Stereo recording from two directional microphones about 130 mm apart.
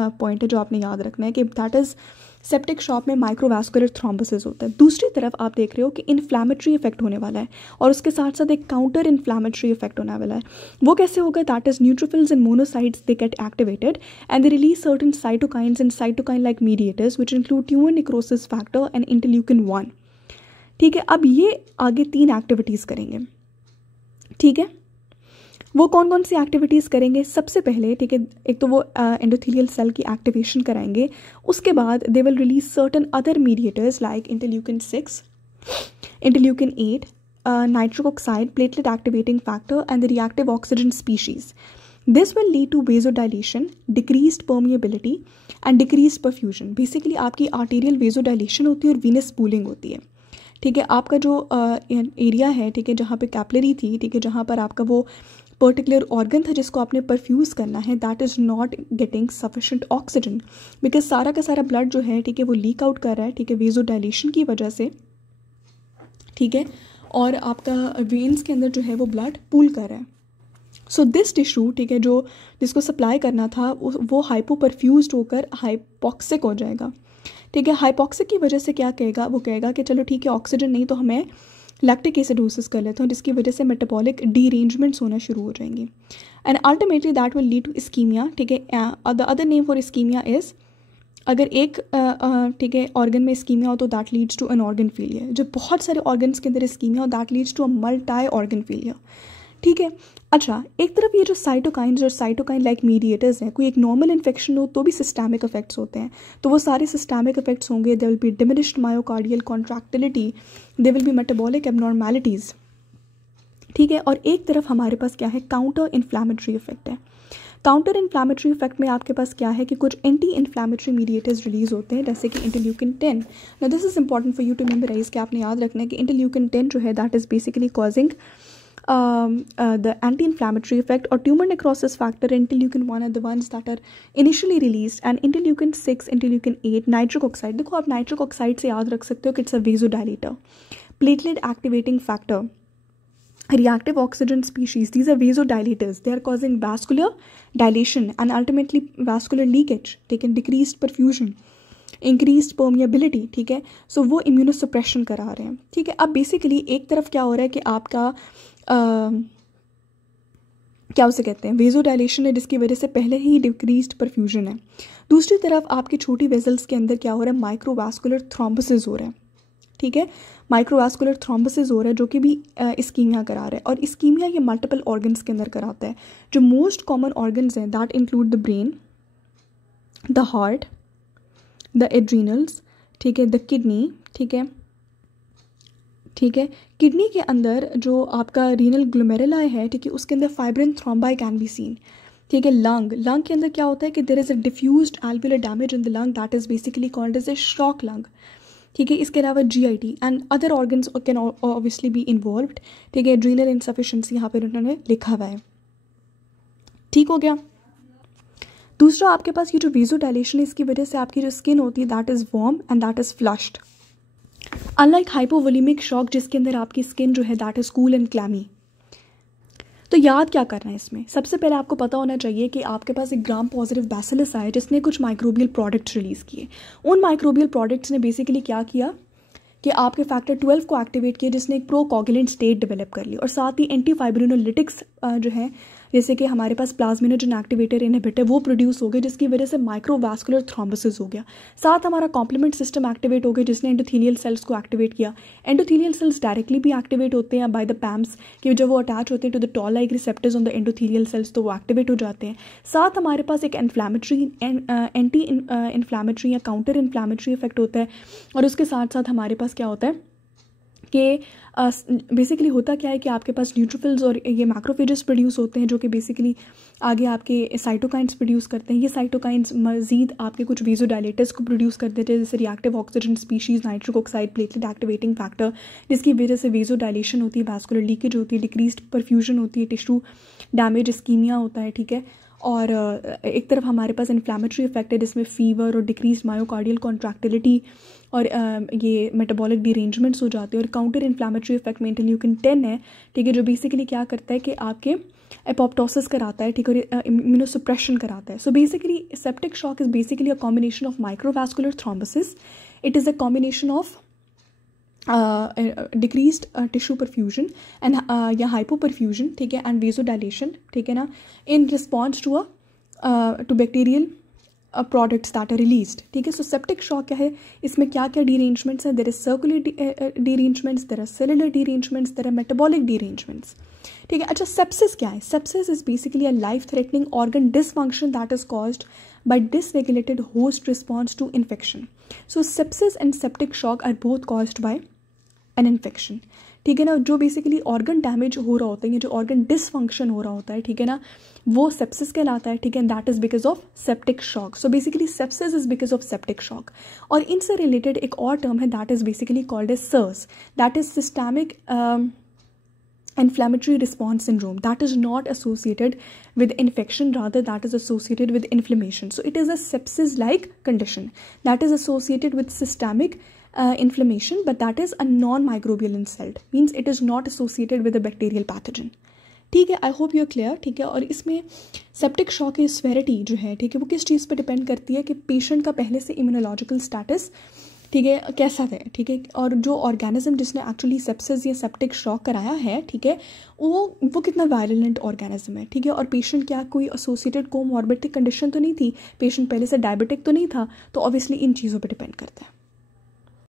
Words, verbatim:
Point है जो आपने याद रखना है कि दैट इज़ सेप्टिक शॉक में माइक्रोवास्कुलर थ्रोम्बोसिस होता है। दूसरी तरफ आप देख रहे हो कि इन्फ्लेमेटरी इफेक्ट होने वाला है और उसके साथ साथ एक काउंटर इन्फ्लेमेटरी इफेक्ट होने वाला है। वो कैसे होगा? That is neutrophils and monocytes they get activated and they release certain cytokines and cytokine like mediators which include tumour necrosis factor and interleukin one. ठीक है, अब ये आगे तीन एक्टिविटीज़ करेंगे। ठीक है, वो कौन कौन सी एक्टिविटीज़ करेंगे? सबसे पहले ठीक है, एक तो वो एंडोथेलियल सेल की एक्टिवेशन कराएंगे, उसके बाद they will release certain other mediators like interleukin six, interleukin eight, nitric oxide, platelet activating factor and the reactive oxygen species. This will lead to vasodilation, decreased permeability and decreased perfusion. Basically आपकी arterial vasodilation होती है और venous pooling होती है. ठीक है, आपका जो एरिया uh, है ठीक है, जहाँ पे कैपिलरी थी ठीक है, जहाँ पर आपका वो पर्टिकुलर ऑर्गन था जिसको आपने परफ्यूज़ करना है, that is not getting sufficient oxygen because सारा का सारा ब्लड जो है ठीक है वो लीक आउट कर रहा है ठीक है, वेजोडाइलेशन की वजह से. ठीक है, और आपका वेन्स के अंदर जो है वो ब्लड पूल कर रहा है. सो दिस टिश्यू ठीक है, जो जिसको सप्लाई करना था वो हाइपो परफ्यूज्ड होकर हाइपॉक्सिक हो जाएगा. ठीक है, हाइपॉक्सिक की वजह से क्या कहेगा? वो कहेगा कि चलो ठीक है, ऑक्सीजन नहीं तो हमें लैक्टिक एसिडोसिस कर लेते हैं, जिसकी वजह से मेटाबॉलिक डीरेंजमेंट्स होना शुरू हो जाएंगी and ultimately that will lead to ischemia. ठीक है, the other name for ischemia is, अगर एक ठीक है ऑर्गन में इस्कीमिया हो तो that leads to an organ failure. जब बहुत सारे ऑर्गन्स के अंदर इस्कीमिया हो that leads to a multi organ failure. ठीक है, अच्छा एक तरफ ये जो साइटोकाइंस और साइटोकाइन लाइक मीडिएटर्स हैं, कोई एक नॉर्मल इन्फेक्शन हो तो भी सिस्टमिक इफेक्ट्स होते हैं, तो वो सारे सिस्टमिक इफेक्ट्स होंगे. They will be diminished myocardial contractility, they will be metabolic एबनॉर्मैलिटीज़. ठीक है, और एक तरफ हमारे पास क्या है? काउंटर इन्फ्लेमेटरी इफेक्ट है. काउंटर इन्फ्लेमेटरी इफेक्ट में आपके पास क्या है कि कुछ एंटी इन्फ्लेमेटरी मीडिएटर्स रिलीज होते हैं जैसे कि interleukin ten. Now this is important for you to memorise कि आपने याद रखना है कि इंटरल्यूकिन टेन जो है that is basically causing the anti inflammatory effect, और tumour necrosis factor, interleukin one are the ones that are initially released and interleukin six, interleukin eight, nitric oxide. देखो आप नाइट्रिक ऑक्साइड से याद रख सकते हो कि it's a vasodilator, platelet activating factor, reactive oxygen species. These are vasodilators. They are causing vascular dilation and ultimately vascular leakage. They can decreased perfusion, increased permeability. ठीक है, so वो immunosuppression करा रहे हैं. ठीक है, अब basically एक तरफ क्या हो रहा है कि आपका uh, क्या उसे कहते हैं वेजोडाइलेशन है जिसकी वजह से पहले ही डिक्रीज्ड परफ्यूजन है. दूसरी तरफ आपकी छोटी वेजल्स के अंदर क्या हो रहा है? माइक्रोवास्कुलर थ्रोम्बोसिस हो रहा है. ठीक है, माइक्रोवास्कुलर थ्रोम्बोसिस हो रहा है जो कि भी इस्कीमिया करा रहा है, और इस्कीमिया ये मल्टीपल ऑर्गन्स के अंदर कराता है. जो मोस्ट कॉमन ऑर्गन्स हैं that include the brain, the heart, the adrenals, ठीक है, द किडनी. ठीक है, ठीक है, किडनी के अंदर जो आपका रीनल ग्लोमेरुलाई है ठीक है, उसके अंदर fibrin thrombi can be seen. ठीक है, लंग लंग के अंदर क्या होता है कि there is a diffused alveolar damage in the lung that is basically called as a shock lung. ठीक है, इसके अलावा जी I T and other organs can obviously B involved. ठीक है, एड्रीनल इनसफिशिएंसी यहाँ पर उन्होंने लिखा हुआ है. ठीक हो गया। दूसरा, आपके पास ये जो वेसोडाइलेशन है, इसकी वजह से आपकी जो स्किन होती है that is warm and that is flushed, unlike hypovolemic shock जिसके अंदर आपकी स्किन जो है that is cool and clammy. तो याद क्या करना है इसमें, सबसे पहले आपको पता होना चाहिए कि आपके पास एक ग्राम पॉजिटिव बैसिलस आया जिसने कुछ माइक्रोबियल प्रोडक्ट्स रिलीज़ किए। उन माइक्रोबियल प्रोडक्ट्स ने बेसिकली क्या किया कि आपके फैक्टर ट्वेल्व को एक्टिवेट किया, जिसने एक प्रोकोगुलेंट स्टेट डेवलप कर ली, और साथ ही एंटी फाइब्रिनोलिटिक्स जो है, जैसे कि हमारे पास प्लाज्मिनोजन एक्टिवेटर इनहिबिटर, वो प्रोड्यूस हो गए, जिसकी वजह से माइक्रोवास्कुलर थ्रोम्बोसिस हो गया। साथ हमारा कॉम्प्लीमेंट सिस्टम एक्टिवेट हो गया, जिसने एंडोथेलियल सेल्स को एक्टिवेट किया। एंडोथेलियल सेल्स डायरेक्टली भी एक्टिवेट होते हैं बाय द पैम्स, कि जब वो अटैच होते हैं to the tall like receptors on the endothelial cells तो वो एक्टिवेट हो जाते हैं। साथ हमारे पास एक इन्फ्लेमेटरी एंटी इन्फ्लेमेटरी या काउंटर इन्फ्लेमेटरी इफेक्ट होता है, और उसके साथ साथ हमारे पास क्या होता है कि बेसिकली uh, होता क्या है कि आपके पास न्यूट्रोफिल्स और ये मैक्रोफेजेस प्रोड्यूस होते हैं, जो कि बेसिकली आगे आपके साइटोकाइंस प्रोड्यूस करते हैं। ये साइटोकाइंस मजीद आपके कुछ वेसोडाइलेटर्स को प्रोड्यूस कर देते हैं, जैसे reactive oxygen species, nitric oxide, platelet activating factor, जिसकी वजह से वेसोडाइलेशन होती है, वैस्कुलर लीकेज होती है, डिक्रीज्ड परफ्यूजन होती है, टिश्यू डैमेज, इस्कीमिया होता है। ठीक है, और एक तरफ हमारे पास इन्फ्लेमेटरी इफेक्ट है, जिसमें फीवर और डिक्रीज मायोकार्डियल कॉन्ट्रैक्टिलिटी और ये मेटाबॉलिक डिरेंजमेंट्स हो जाते हैं। और काउंटर इन्फ्लेमेटरी इफेक्ट में इंटरल्यूकिन टेन है, ठीक है, जो बेसिकली क्या करता है कि आपके एपोप्टोसिस कराता है, ठीक है, और इम्यूनोसप्रेशन कराता है। So basically septic shock is basically a combination of microvascular thrombosis, it is a combination of decreased tissue perfusion and या हाइपोपरफ्यूजन, ठीक है, एंड वेसोडाइलेशन, ठीक है ना, in response to a to bacterial products that are released. ठीक है, सो septic shock क्या है, इसमें क्या क्या डीरेंजमेंट्स हैं, there is circular डीरेंजमेंट्स, there are cellular डीरेंजमेंट्स, there our metabolic डीरेंजमेंट्स। ठीक है, अच्छा सेप्सिस क्या है, sepsis is basically a life threatening organ dysfunction that is caused by dysregulated host response to infection. So sepsis and septic shock are both caused by an infection. ठीक है ना, जो basically organ damage हो रहा होता है, जो organ dysfunction हो रहा होता है, ठीक है ना, वो सेप्सिस कहलाता है। ठीक है, that is because of septic shock. So basically sepsis is because of septic shock. और इनसे रिलेटेड एक और टर्म है that is basically called as sirs, that is systemic inflammatory response syndrome, that is not associated with infection, rather that is associated with inflammation. So it is a sepsis like condition that is associated with systemic uh, inflammation, but that is a non-microbial insult, means it is not associated with a bacterial pathogen. ठीक है, I hope you are clear. ठीक है, और इसमें septic shock की severity जो है, ठीक है, वो किस चीज़ पर डिपेंड करती है कि पेशेंट का पहले से इम्यूनोलॉजिकल स्टेटस, ठीक है, कैसा है। ठीक है, और जो ऑर्गेनिज्म जिसने एक्चुअली सेप्सिस या सेप्टिक शॉक कराया है, ठीक है, वो वो कितना वायलेंट ऑर्गेनिज्म है। ठीक है, और पेशेंट क्या कोई एसोसिएटेड कोमॉर्बिड कंडीशन तो नहीं थी, पेशेंट पहले से डायबिटिक तो नहीं था, तो ऑब्वियसली इन चीज़ों पे डिपेंड करता है।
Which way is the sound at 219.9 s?
Centre (ahead or behind).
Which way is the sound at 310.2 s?
25° left (ahead or behind).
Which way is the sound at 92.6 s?
35° left (ahead or behind).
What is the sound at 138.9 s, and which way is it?
Speech, 10° left (ahead or behind).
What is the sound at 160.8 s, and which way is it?
Speech, 25° left (ahead or behind).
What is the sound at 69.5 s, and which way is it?
Speech, 30° left (ahead or behind).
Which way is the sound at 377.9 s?
35° left (ahead or behind).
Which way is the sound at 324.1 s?
25° left (ahead or behind).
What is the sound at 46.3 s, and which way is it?
Speech, 30° left (ahead or behind).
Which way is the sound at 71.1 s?
35° left (ahead or behind).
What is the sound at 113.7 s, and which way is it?
A woman's voice, 20° left (ahead or behind).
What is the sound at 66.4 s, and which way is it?
A woman's voice, 40° left (ahead or behind).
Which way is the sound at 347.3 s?
20° left (ahead or behind).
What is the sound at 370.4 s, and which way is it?
A woman's voice, 40° left (ahead or behind).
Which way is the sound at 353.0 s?
20° left (ahead or behind).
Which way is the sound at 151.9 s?
30° left (ahead or behind).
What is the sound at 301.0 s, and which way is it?
Speech, 15° left (ahead or behind).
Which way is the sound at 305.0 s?
25° left (ahead or behind).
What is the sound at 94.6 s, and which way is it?
A woman's voice, 35° left (ahead or behind).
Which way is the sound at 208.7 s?
15° left (ahead or behind).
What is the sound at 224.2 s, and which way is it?
Speech, 10° left (ahead or behind).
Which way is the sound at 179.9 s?
30° left (ahead or behind).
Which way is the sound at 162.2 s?
30° left (ahead or behind).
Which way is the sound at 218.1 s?
20° left (ahead or behind).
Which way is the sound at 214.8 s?
10° left (ahead or behind).